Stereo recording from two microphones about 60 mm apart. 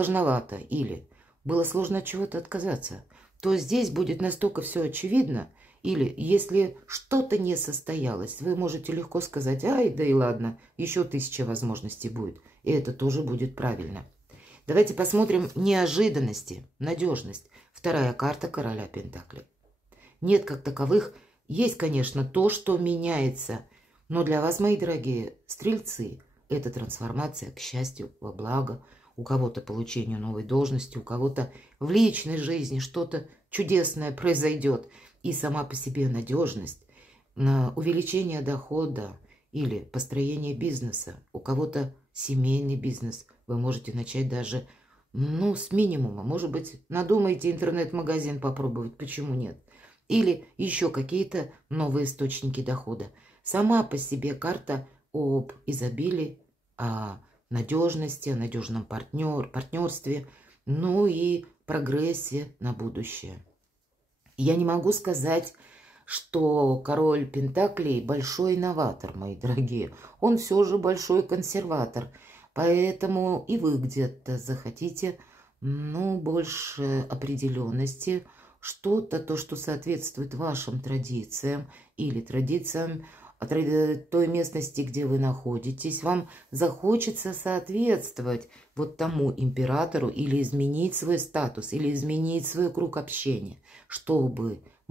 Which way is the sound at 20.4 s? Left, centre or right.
Centre.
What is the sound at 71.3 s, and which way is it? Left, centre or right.
Speech, right.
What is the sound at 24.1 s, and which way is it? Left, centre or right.
Speech, right.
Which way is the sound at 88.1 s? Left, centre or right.
Centre.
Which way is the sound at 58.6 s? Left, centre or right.
Centre.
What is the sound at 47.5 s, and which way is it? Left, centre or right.
Speech, right.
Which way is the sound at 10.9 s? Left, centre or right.
Right.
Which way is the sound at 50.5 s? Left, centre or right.
Right.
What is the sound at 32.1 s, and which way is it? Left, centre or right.
Speech, right.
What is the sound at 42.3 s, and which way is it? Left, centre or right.
Speech, right.